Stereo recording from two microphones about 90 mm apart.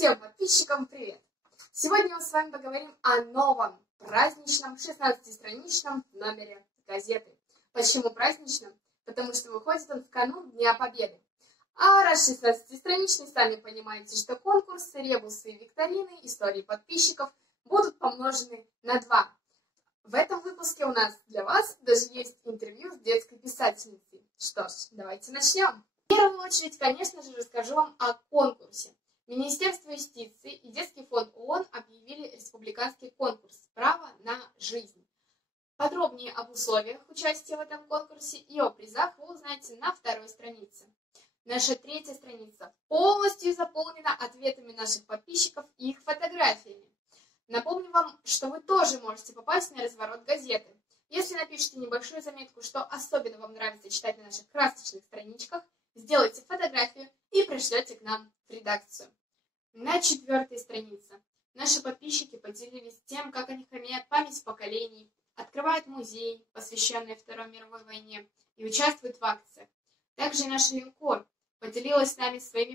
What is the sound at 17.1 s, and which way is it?
Speech, 35° left (ahead or behind).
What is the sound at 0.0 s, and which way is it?
A woman's voice, 35° right (ahead or behind).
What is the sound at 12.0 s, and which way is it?
A woman's voice, 40° right (ahead or behind).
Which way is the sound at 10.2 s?
35° right (ahead or behind).